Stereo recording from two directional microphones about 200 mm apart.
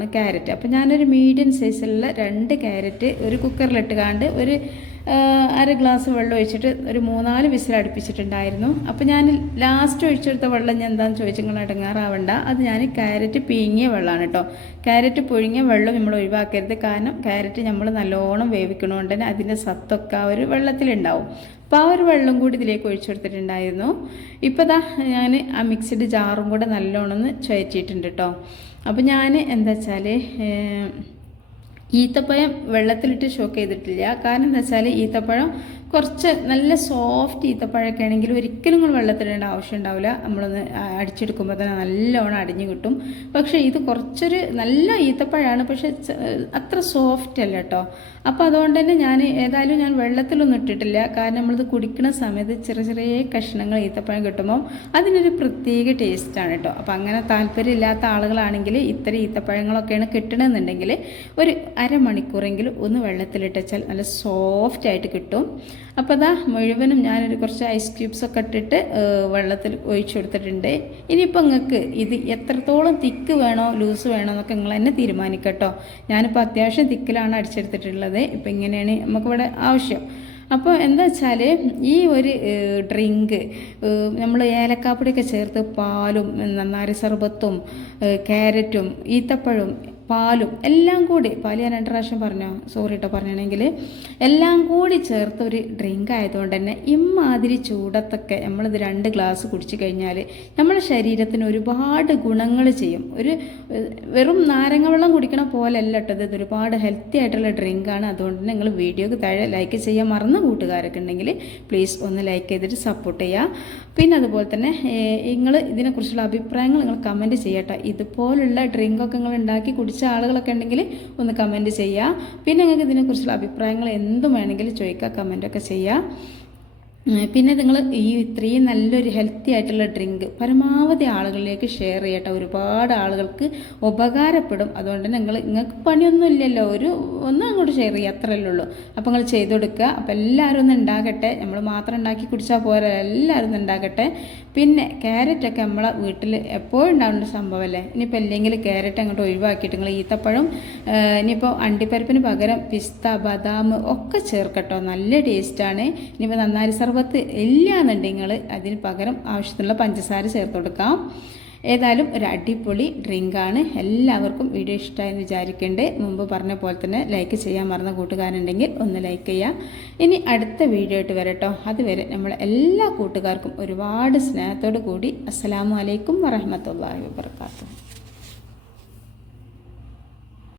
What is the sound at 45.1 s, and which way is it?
A woman's voice, 40° left (ahead or behind).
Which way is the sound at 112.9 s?
40° left (ahead or behind).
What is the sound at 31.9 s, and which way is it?
A woman's voice, 45° left (ahead or behind).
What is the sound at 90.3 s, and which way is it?
A woman's voice, 35° left (ahead or behind).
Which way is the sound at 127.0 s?
30° left (ahead or behind).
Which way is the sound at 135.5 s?
30° left (ahead or behind).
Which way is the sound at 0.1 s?
40° left (ahead or behind).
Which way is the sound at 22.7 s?
35° left (ahead or behind).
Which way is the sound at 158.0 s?
35° left (ahead or behind).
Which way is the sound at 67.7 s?
35° left (ahead or behind).